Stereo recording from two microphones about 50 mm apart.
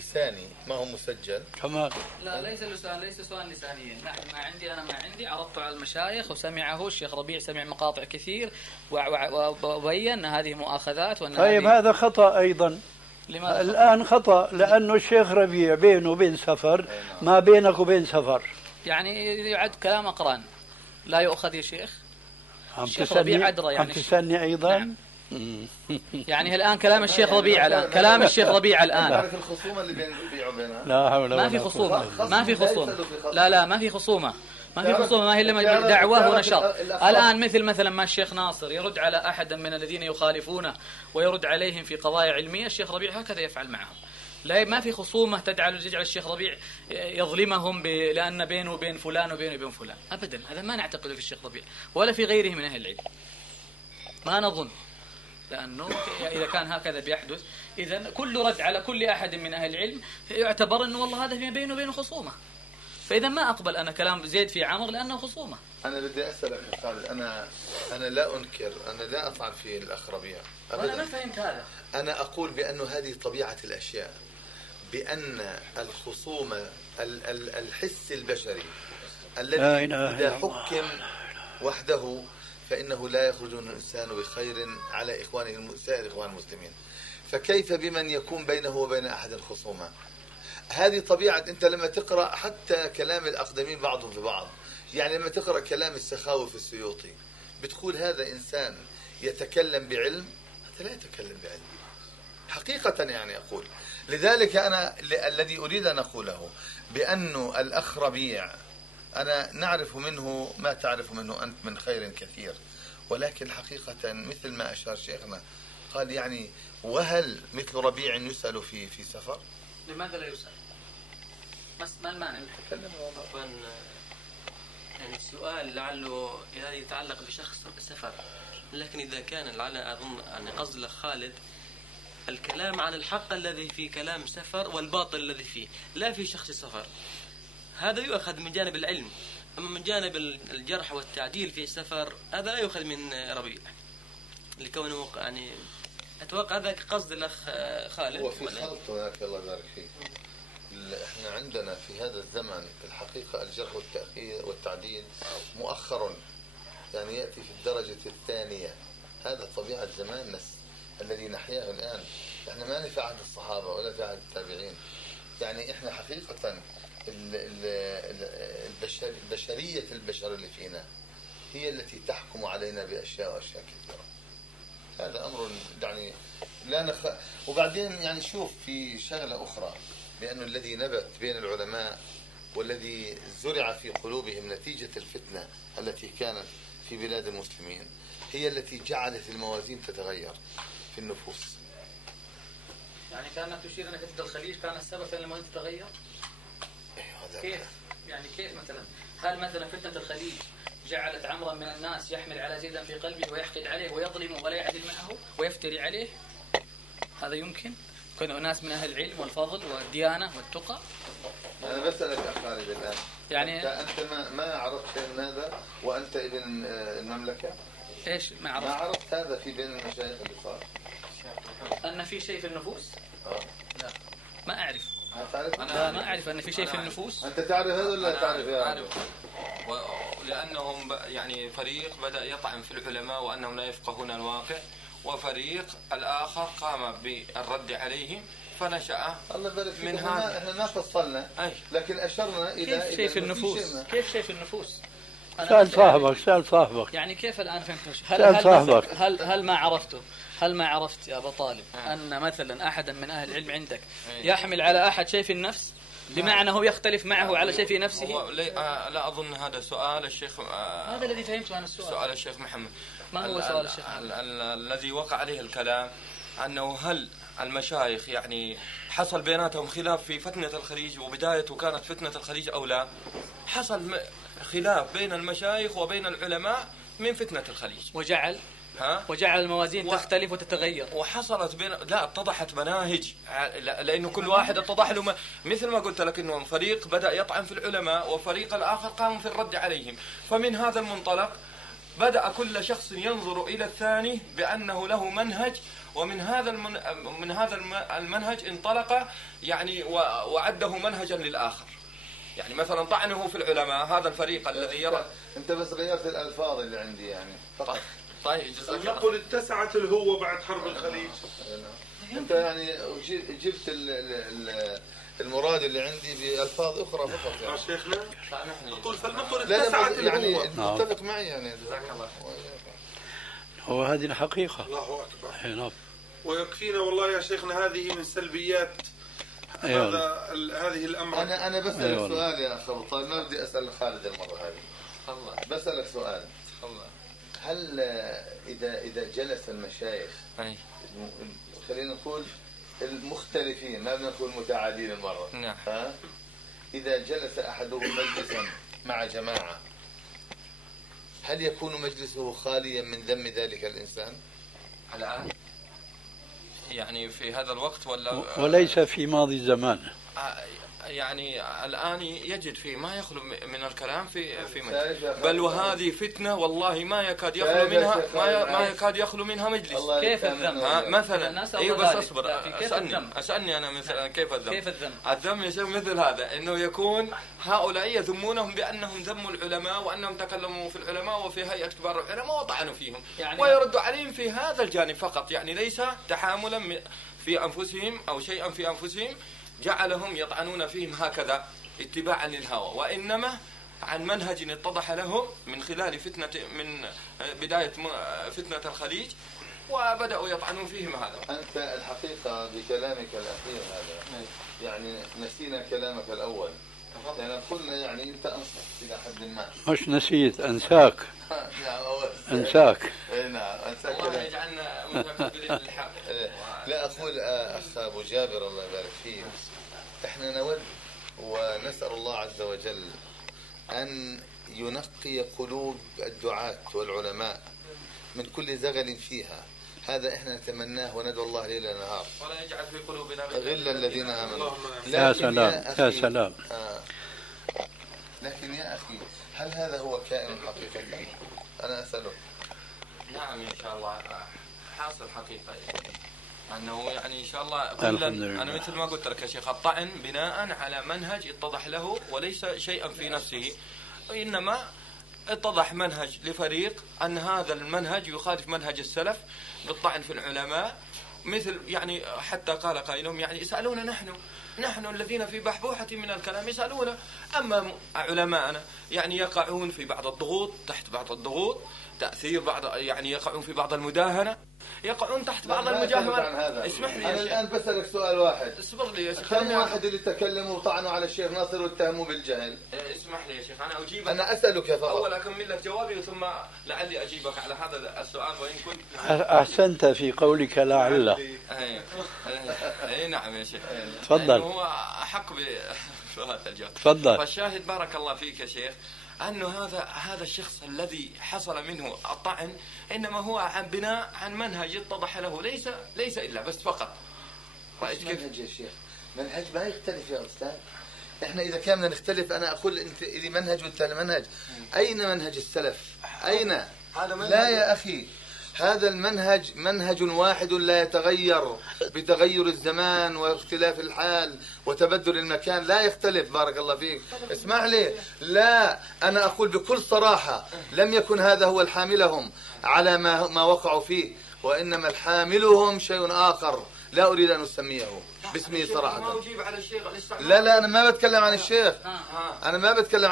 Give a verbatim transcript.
لساني ما هو مسجل كمان. لا ليس لسان ليس سؤال لسانيا. نحن ما عندي أنا ما عندي عرضته على المشايخ وسمعه الشيخ ربيع، سمع مقاطع كثير وبين أن هذه مؤاخذات وأن طيب هذه... هذا خطأ أيضا. لماذا الآن خطأ؟ لأنه الشيخ ربيع بينه وبين سفر ما بينك وبين سفر، يعني يعد كلام أقران لا يؤخذ يا شيخ. عم الشيخ ربيع أدرى يعني. عم تسني أيضا. نعم. يعني الآن كلام الشيخ ربيع الآن كلام الشيخ ربيع الآن تعرف الخصومة اللي بين ربيع وبينها؟ لا حول ولا قوة. ما في خصومة ما في خصومة لا لا ما في خصومة ما في خصومة ما هي إلا دعوة ونشاط. الآن مثل مثلا ما الشيخ ناصر يرد على أحد من الذين يخالفونه ويرد عليهم في قضايا علمية، الشيخ ربيع هكذا يفعل معهم. لا ما في خصومة تجعل تجعل الشيخ ربيع يظلمهم لأن بينه وبين فلان وبينه وبين فلان، أبدا. هذا ما نعتقده في الشيخ ربيع ولا في غيره من أهل العلم، ما نظن. لأنه إذا كان هكذا بيحدث إذن كل رد على كل أحد من أهل العلم يعتبر أنه والله هذا فيما بينه وبينه خصومة، فإذا ما أقبل أنا كلام زيد في عمر لأنه خصومة. أنا بدي أسألك خالد، أنا أنا لا أنكر، أنا لا أطعن في الأخ ربيع أبدا. أنا ما فهمت هذا. أنا أقول بأنه هذه طبيعة الأشياء، بأن الخصومة الحس البشري الذي إذا حكم وحده فإنه لا يخرج الإنسان بخير على إخوانه سائر إخوان المسلمين، فكيف بمن يكون بينه وبين أحد الخصومة؟ هذه طبيعة. أنت لما تقرأ حتى كلام الأقدمين بعضهم في بعض، يعني لما تقرأ كلام السخاوي في السيوطي بتقول هذا إنسان يتكلم بعلم، هذا لا يتكلم بعلم حقيقة، يعني أقول. لذلك أنا الذي أريد أن أقوله بأنه الأخ ربيع أنا نعرف منه ما تعرف منه أنت من خير كثير، ولكن حقيقة مثل ما أشار شيخنا قال يعني وهل مثل ربيع يسأل في في سفر؟ لماذا لا يسأل؟ ما المانع؟ نتكلم والله. يعني السؤال لعله هذا يتعلق بشخص السفر، لكن إذا كان لعل أظن أن قصد خالد الكلام عن الحق الذي في كلام سفر والباطل الذي فيه، لا في شخص سفر، هذا يؤخذ من جانب العلم. أما من جانب الجرح والتعديل في سفر هذا لا يؤخذ من ربيع، لكونه يعني أتوقع هذا قصد الأخ خالد. هو في خلط هناك الله يبارك فيه. احنا عندنا في هذا الزمن الحقيقة الجرح والتأخير والتعديل مؤخر، يعني يأتي في الدرجة الثانية. هذا طبيعة زماننا الذي نحياه الآن. احنا ما في عهد الصحابة ولا في عهد التابعين، يعني احنا حقيقة البشر البشرية البشر اللي فينا هي التي تحكم علينا بأشياء وأشياء كثيرة. هذا أمر يعني لا نخ... وبعدين يعني شوف في شغلة أخرى، بأنه الذي نبت بين العلماء والذي زرع في قلوبهم نتيجة الفتنة التي كانت في بلاد المسلمين هي التي جعلت الموازين تتغير في النفوس. يعني كانت تشير أن فتنة الخليج كان السبب في الموازين تتغير؟ كيف؟ يعني كيف مثلا؟ هل مثلا فتنة الخليج جعلت عمرا من الناس يحمل على زيدا في قلبه ويحقد عليه ويظلم ولا يعدل معه ويفتري عليه؟ هذا يمكن؟ كانوا ناس من أهل العلم والفضل والديانة والتقى. أنا بسألك أخ خالد الآن، يعني أنت ما ما عرفت من هذا وأنت ابن المملكة؟ إيش ما عرفت؟ ما عرفت هذا في بين المشايخ اللي صار؟ أن في شيء في النفوس؟ آه. لا ما أعرف. أنا ما أعرف أن في شيء في النفوس. أنت تعرف هذا ولا تعرف هذا؟ أعرف. لأنهم يعني فريق بدأ يطعن في العلماء وأنهم لا يفقهون الواقع، وفريق الآخر قام بالرد عليهم فنشأ من هذا. احنا ما فصلنا لكن أشرنا إلى كيف شيء في النفوس. كيف شيء في النفوس؟ سأل صاحبك سأل صاحبك يعني كيف الآن فهمت؟ هل هل, هل هل ما عرفته؟ هل ما عرفت يا أبا طالب أن مثلا أحدا من أهل العلم عندك يحمل على أحد شيء في النفس بمعنى هو يختلف معه على شيء في نفسه؟ لا أظن هذا سؤال الشيخ. هذا الذي فهمته أنا السؤال. سؤال الشيخ محمد. ما هو سؤال الشيخ محمد؟ الذي وقع عليه الكلام أنه هل المشايخ يعني حصل بيناتهم خلاف في فتنة الخليج وبدايته كانت فتنة الخليج أو لا؟ حصل خلاف بين المشايخ وبين العلماء من فتنة الخليج، وجعل ها؟ وجعل الموازين و... تختلف وتتغير، وحصلت بين لا اتضحت مناهج، لأنه كل واحد اتضح له ما... مثل ما قلت لك إنه فريق بدأ يطعن في العلماء وفريق الآخر قام في الرد عليهم، فمن هذا المنطلق بدأ كل شخص ينظر إلى الثاني بأنه له منهج، ومن هذا المن... من هذا المنهج انطلق يعني و... وعده منهجا للآخر. يعني مثلا طعنه في العلماء هذا الفريق الذي يرى. أنت بس غيرت الألفاظ اللي عندي يعني فقط. طيب جزاك الله. نقول اتسعت الهوة بعد حرب الخليج. أنت يعني جبت المراد اللي عندي بألفاظ أخرى فقط يعني. شيخنا نقول فلنقل اتسعت الهوة. يعني متفق معي يعني. جزاك الله. هو هذه الحقيقة. الله أكبر. ويكفينا والله يا شيخنا هذه من سلبيات أيوة. هذا هذه الأمر. أنا أنا بسألك أيوة. سؤال يا أخ أبو طالب، ما بدي أسأل خالد المرة هذه. الله. بسألك سؤال. الله. هل إذا إذا جلس المشايخ أي. خلينا نقول المختلفين، ما بنقول متعادلين المرة. نعم. ها؟ إذا جلس أحدهم مجلسا مع جماعة، هل يكون مجلسه خاليا من ذم ذلك الإنسان؟ الآن يعني في هذا الوقت ولا وليس في ماضي الزمان؟ يعني الآن يجد فيه ما يخلو من الكلام في في مجلس، بل وهذه فتنة والله ما يكاد يخلو منها ما ما يكاد يخلو منها مجلس. كيف الذم مثلا؟ ايوه بس اصبر اسألني اسألني انا مثلا كيف الذم؟ كيف الذم؟ الذم يا شيخ مثل هذا، انه يكون هؤلاء يذمونهم بانهم ذموا العلماء وانهم تكلموا في العلماء وفي هيئة كبار العلماء وطعنوا فيهم، يعني ويردوا عليهم في هذا الجانب فقط، يعني ليس تحاملا في انفسهم او شيئا في انفسهم جعلهم يطعنون فيهم هكذا اتباعا للهوى، وإنما عن منهج اتضح لهم من خلال فتنة من بداية فتنة الخليج وبدأوا يطعنون فيهم هذا. أنت الحقيقة بكلامك الأخير هذا يعني نسينا كلامك الأول، يعني قلنا يعني أنت أنصت إلى حد ما. مش نسيت، أنساك. أنساك. إيه نعم أنساك. الله يجعلنا متقبلين للحق. لا أقول أخ أبو جابر الله يبارك فيك، احنا نود ونسأل الله عز وجل أن ينقي قلوب الدعاة والعلماء من كل زغل فيها، هذا احنا نتمناه وندعو الله ليل نهار، ولا يجعل في قلوبنا غلا الذين آمنوا. يا سلام يا سلام. آه. لكن يا أخي هل هذا هو كائن حقيقي؟ أنا أسألك. نعم إن شاء الله حاصل حقيقة، أنه يعني إن شاء الله كلا أنا مثل ما قلت لك يا شيخ الطعن بناء على منهج اتضح له وليس شيئا في نفسه، وإنما اتضح منهج لفريق أن هذا المنهج يخالف منهج السلف بالطعن في العلماء، مثل يعني حتى قال قائلهم يعني يسألون نحن نحن الذين في بحبوحة من الكلام يسألون، أما علماءنا يعني يقعون في بعض الضغوط تحت بعض الضغوط تأثير بعض، يعني يقعون في بعض المداهنة، يقعون تحت بعض المجاهرة. اسمح لي أنا الآن بسألك سؤال واحد، اصبر لي يا شيخ. كم واحد اللي تكلموا وطعنوا على الشيخ ناصر واتهموه بالجهل؟ اسمح لي يا شيخ أنا أجيبك، أنا أسألك يا فضل أول أكمل لك جوابي ثم لعلي أجيبك على هذا السؤال، وإن كنت أحسنت في قولك لعل. أي أي نعم يا شيخ تفضل. هو أحق بهذا الجواب. تفضل. فالشاهد بارك الله فيك يا شيخ أنه هذا هذا الشخص الذي حصل منه الطعن إنما هو عن بناء عن منهج اتضح له، ليس ليس إلا بس فقط. رأيت كيف؟ منهج يا شيخ، منهج ما يختلف يا أستاذ. إحنا إذا كنا نختلف أنا أقول أنت لي منهج وأنت منهج. أين منهج السلف؟ أين؟ لا يا أخي، هذا المنهج منهج واحد لا يتغير بتغير الزمان واختلاف الحال وتبدل المكان، لا يختلف. بارك الله فيك. اسمح لي، لا أنا أقول بكل صراحة لم يكن هذا هو الحاملهم على ما ما وقعوا فيه، وإنما الحاملهم شيء آخر لا أريد أن أسميه باسمه صراحة. لا لا أنا ما بتكلم عن الشيخ، أنا ما بتكلم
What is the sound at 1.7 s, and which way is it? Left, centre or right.
A man's voice, centre.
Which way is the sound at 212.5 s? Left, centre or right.
Right.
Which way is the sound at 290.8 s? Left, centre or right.
Centre.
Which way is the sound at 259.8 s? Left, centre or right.
Right.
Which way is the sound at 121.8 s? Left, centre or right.
Right.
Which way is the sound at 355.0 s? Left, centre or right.
Right.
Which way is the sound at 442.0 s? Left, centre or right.
Right.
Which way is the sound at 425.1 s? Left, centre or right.
Right.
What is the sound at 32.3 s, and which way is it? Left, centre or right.
A man's voice, centre.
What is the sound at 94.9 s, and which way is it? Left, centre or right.
A man's voice, right.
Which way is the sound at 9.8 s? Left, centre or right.
Right.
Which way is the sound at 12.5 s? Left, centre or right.
Right.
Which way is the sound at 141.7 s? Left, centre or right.
Right.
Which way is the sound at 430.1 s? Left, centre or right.
Right.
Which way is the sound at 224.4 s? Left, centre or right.
Right.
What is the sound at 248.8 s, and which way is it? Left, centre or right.
A man's voice, right.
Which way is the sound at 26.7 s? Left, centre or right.
Right.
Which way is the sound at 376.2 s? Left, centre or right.
Centre.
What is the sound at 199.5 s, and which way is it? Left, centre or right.
A man's voice, right.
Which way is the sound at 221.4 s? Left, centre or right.
Right.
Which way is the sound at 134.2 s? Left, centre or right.
Right.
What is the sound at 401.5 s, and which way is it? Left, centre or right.
A man's voice, right.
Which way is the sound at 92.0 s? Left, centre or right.
Right.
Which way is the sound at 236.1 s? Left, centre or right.
Right.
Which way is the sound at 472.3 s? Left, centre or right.
Right.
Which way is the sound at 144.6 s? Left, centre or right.
Right.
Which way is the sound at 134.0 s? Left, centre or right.
Centre.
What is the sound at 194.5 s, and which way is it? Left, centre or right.
Speech, right.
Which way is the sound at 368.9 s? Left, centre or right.
Right.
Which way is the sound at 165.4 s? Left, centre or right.
Right.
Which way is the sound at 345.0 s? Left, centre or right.
Centre.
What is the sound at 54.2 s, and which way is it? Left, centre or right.
Speech, right.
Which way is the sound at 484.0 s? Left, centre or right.
Right.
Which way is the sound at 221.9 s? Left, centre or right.
Centre.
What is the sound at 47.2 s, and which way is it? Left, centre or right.
Speech, right.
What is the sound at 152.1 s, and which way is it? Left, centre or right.
Speech, right.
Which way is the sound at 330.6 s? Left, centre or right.
Centre.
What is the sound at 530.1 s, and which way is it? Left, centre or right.
A man's voice, centre.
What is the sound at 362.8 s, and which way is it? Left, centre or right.
A man's voice, centre.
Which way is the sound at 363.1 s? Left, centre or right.
Right.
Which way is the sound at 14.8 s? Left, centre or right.
Right.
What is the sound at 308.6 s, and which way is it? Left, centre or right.
A man's voice, centre.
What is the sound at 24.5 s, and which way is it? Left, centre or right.
A man's voice, right.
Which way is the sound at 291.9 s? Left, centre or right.
Right.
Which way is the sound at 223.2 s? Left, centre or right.
Right.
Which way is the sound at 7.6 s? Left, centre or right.
Right.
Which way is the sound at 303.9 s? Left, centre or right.
Right.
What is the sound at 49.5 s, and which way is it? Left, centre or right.
Speech, right.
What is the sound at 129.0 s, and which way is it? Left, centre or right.
A man's voice, centre.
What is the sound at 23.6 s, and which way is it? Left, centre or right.
A man's voice, right.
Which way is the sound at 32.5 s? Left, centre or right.
Right.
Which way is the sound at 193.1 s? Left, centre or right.
Right.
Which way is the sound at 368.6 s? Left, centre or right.
Centre.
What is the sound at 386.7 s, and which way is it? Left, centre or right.
A man's voice, right.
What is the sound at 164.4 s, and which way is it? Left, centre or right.
Speech, centre.